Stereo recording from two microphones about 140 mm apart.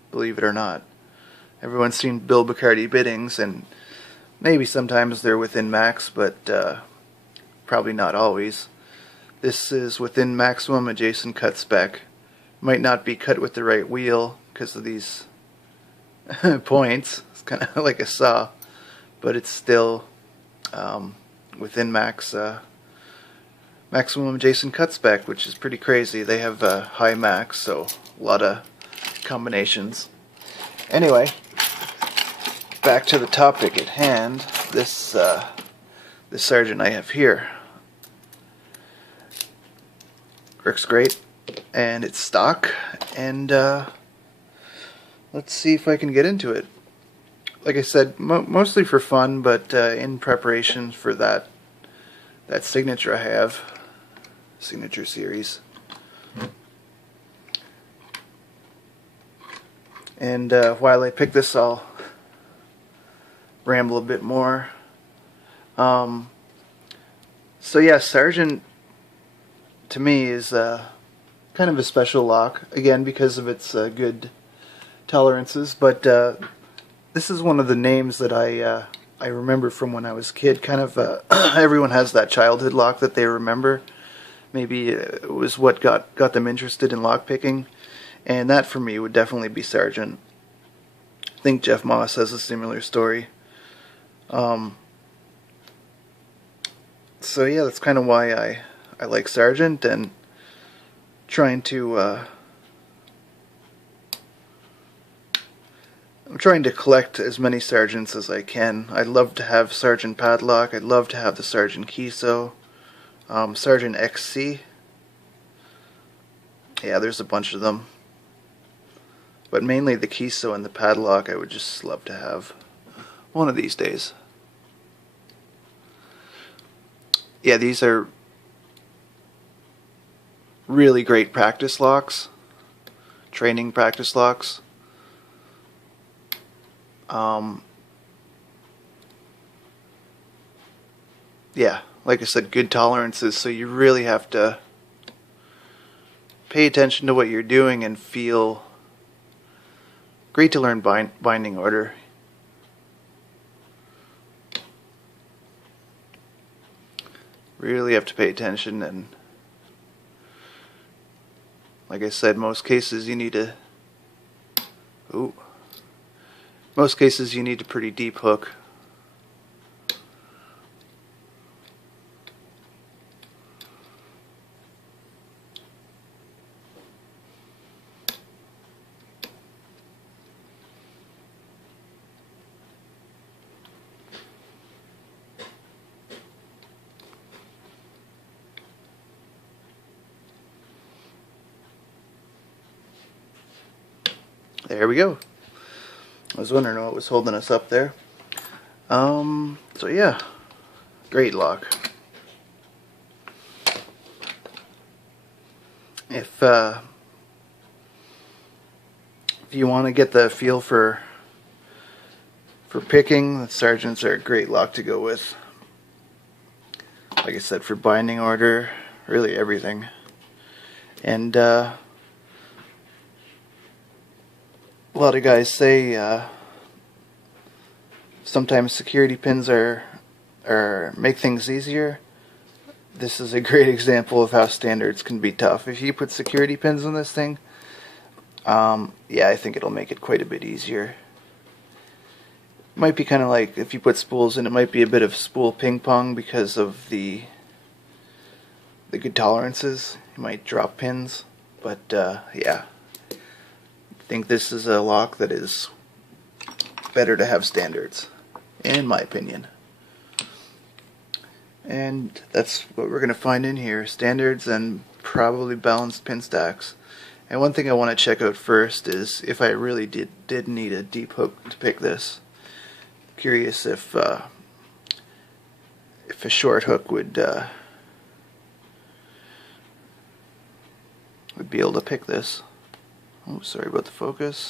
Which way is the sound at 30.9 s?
25° right (ahead or behind).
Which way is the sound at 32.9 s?
5° right (ahead or behind).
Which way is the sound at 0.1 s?
10° left (ahead or behind).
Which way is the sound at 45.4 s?
Centre (ahead or behind).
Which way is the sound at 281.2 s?
10° left (ahead or behind).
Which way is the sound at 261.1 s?
25° right (ahead or behind).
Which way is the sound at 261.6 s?
15° right (ahead or behind).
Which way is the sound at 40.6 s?
15° left (ahead or behind).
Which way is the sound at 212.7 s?
10° left (ahead or behind).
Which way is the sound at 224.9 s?
10° left (ahead or behind).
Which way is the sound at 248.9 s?
5° left (ahead or behind).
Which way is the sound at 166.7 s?
Centre (ahead or behind).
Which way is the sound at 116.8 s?
Centre (ahead or behind).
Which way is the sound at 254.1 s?
10° left (ahead or behind).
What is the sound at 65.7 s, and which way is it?
Speech, 10° left (ahead or behind).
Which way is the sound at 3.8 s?
5° left (ahead or behind).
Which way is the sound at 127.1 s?
Centre (ahead or behind).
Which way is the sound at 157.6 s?
Centre (ahead or behind).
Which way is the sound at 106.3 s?
5° left (ahead or behind).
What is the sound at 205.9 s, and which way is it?
Speech, 10° left (ahead or behind).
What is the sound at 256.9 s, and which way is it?
Speech, 25° right (ahead or behind).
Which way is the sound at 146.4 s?
Centre (ahead or behind).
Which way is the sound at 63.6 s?
15° left (ahead or behind).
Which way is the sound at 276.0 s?
5° left (ahead or behind).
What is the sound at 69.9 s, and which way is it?
Speech, 10° left (ahead or behind).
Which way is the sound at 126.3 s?
Centre (ahead or behind).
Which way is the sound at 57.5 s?
20° left (ahead or behind).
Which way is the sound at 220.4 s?
10° left (ahead or behind).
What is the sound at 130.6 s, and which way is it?
Speech, centre (ahead or behind).